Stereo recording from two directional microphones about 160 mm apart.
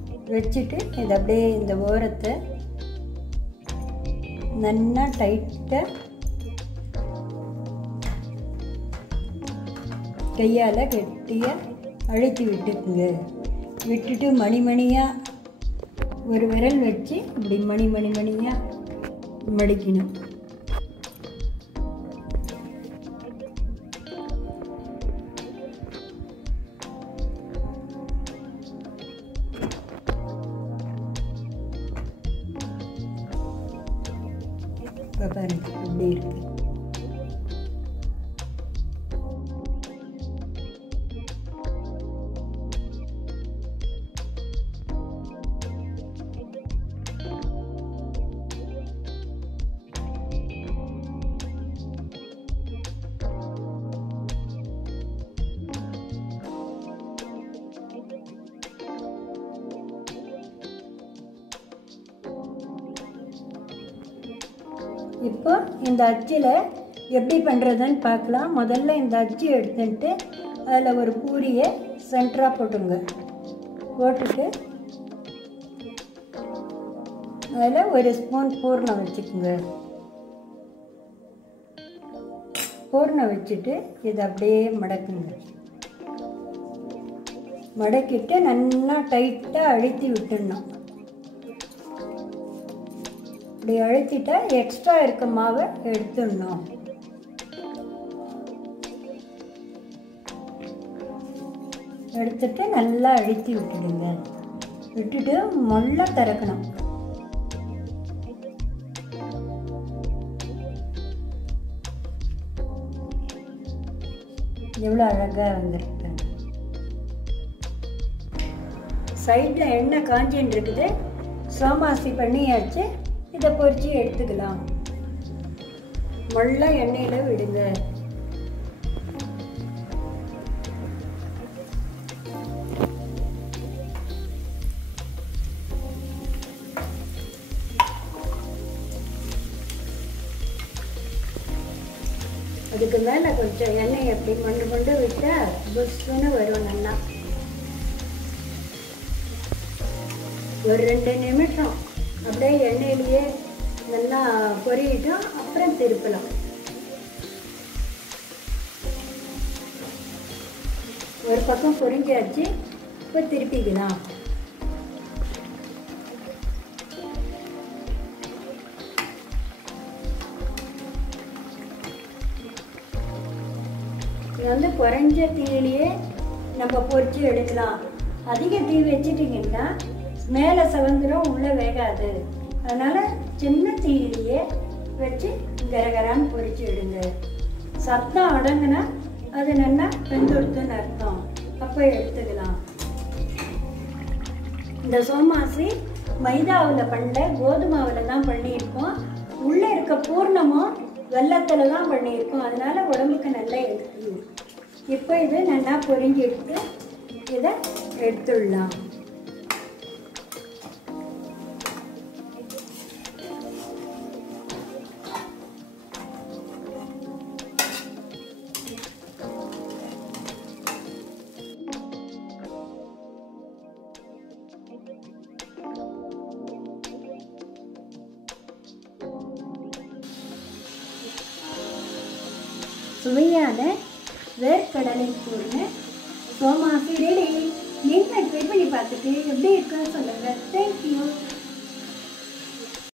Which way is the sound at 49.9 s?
Centre (ahead or behind).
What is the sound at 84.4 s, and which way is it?
A woman's voice, 20° left (ahead or behind).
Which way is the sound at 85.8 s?
Centre (ahead or behind).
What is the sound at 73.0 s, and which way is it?
Music, centre (ahead or behind).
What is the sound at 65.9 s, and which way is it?
Speech, centre (ahead or behind).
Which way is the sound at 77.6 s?
25° left (ahead or behind).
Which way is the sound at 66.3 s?
25° left (ahead or behind).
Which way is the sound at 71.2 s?
Centre (ahead or behind).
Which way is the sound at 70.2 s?
Centre (ahead or behind).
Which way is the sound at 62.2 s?
Centre (ahead or behind).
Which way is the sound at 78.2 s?
Centre (ahead or behind).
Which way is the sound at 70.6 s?
25° left (ahead or behind).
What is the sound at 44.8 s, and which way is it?
Music, centre (ahead or behind).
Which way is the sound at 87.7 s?
25° left (ahead or behind).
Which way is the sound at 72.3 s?
20° left (ahead or behind).